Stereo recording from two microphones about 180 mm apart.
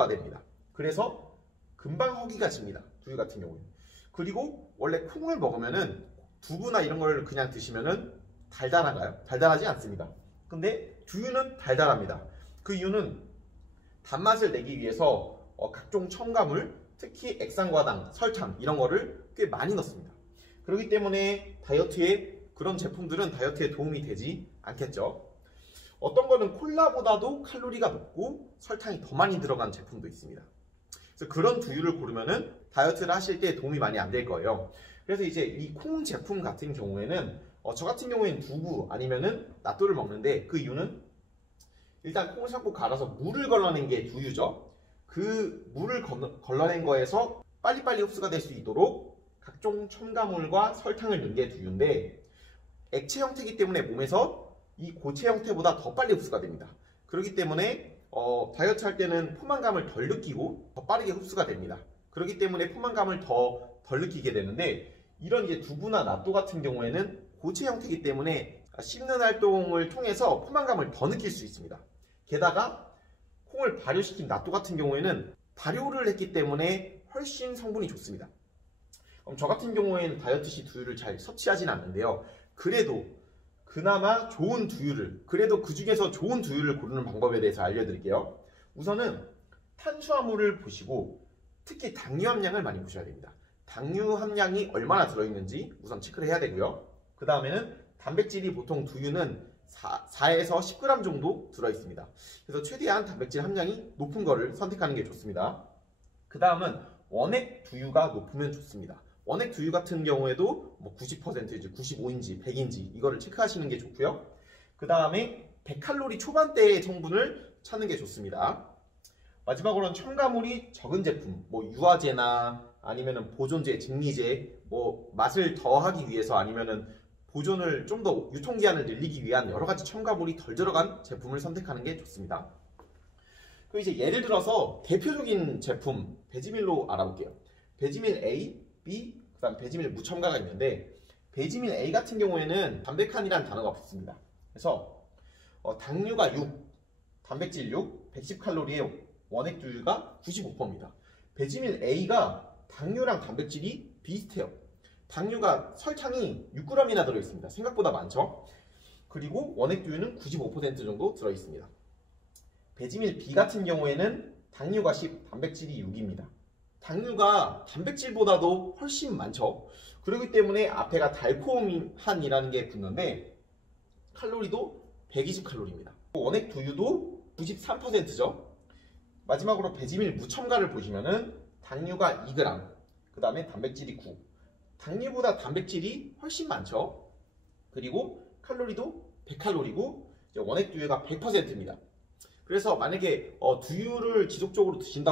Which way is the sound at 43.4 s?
25° right (ahead or behind).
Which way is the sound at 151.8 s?
20° right (ahead or behind).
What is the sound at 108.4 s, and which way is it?
Speech, 20° right (ahead or behind).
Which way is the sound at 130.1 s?
20° right (ahead or behind).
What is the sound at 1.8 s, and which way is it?
A man's voice, 15° right (ahead or behind).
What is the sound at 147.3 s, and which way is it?
A man's voice, 15° right (ahead or behind).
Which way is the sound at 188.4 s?
25° right (ahead or behind).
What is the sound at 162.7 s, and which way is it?
A man's voice, 25° right (ahead or behind).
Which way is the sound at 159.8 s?
30° right (ahead or behind).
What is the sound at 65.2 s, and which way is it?
Speech, 15° right (ahead or behind).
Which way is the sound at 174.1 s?
25° right (ahead or behind).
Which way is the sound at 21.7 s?
25° right (ahead or behind).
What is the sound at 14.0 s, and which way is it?
A man's voice, 20° right (ahead or behind).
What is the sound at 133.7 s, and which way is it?
A man's voice, 25° right (ahead or behind).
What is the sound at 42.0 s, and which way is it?
A man's voice, 20° right (ahead or behind).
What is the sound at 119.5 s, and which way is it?
Speech, 10° right (ahead or behind).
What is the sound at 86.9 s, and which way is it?
Speech, 20° right (ahead or behind).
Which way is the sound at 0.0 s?
20° right (ahead or behind).